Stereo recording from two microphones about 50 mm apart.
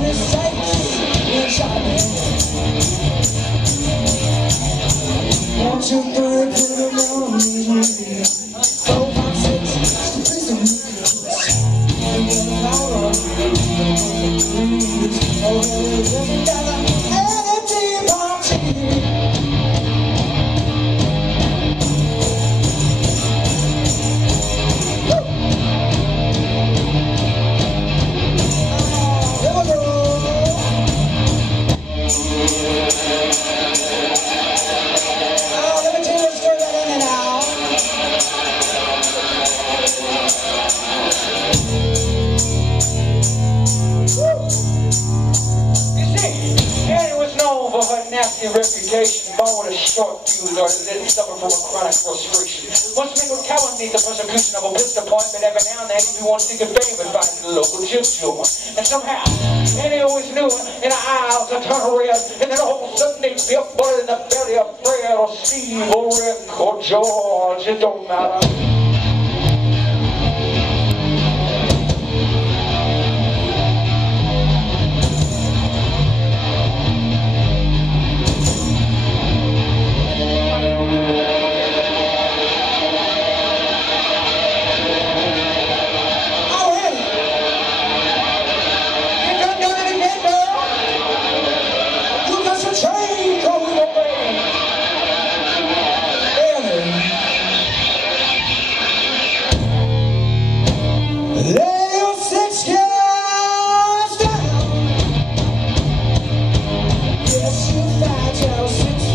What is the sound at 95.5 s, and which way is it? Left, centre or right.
Music, centre.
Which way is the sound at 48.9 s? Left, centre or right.
Centre.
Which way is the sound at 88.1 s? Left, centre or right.
Centre.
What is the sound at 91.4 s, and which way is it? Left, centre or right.
Music, centre.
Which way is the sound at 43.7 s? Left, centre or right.
Centre.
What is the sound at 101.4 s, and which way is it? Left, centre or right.
Female singing, centre.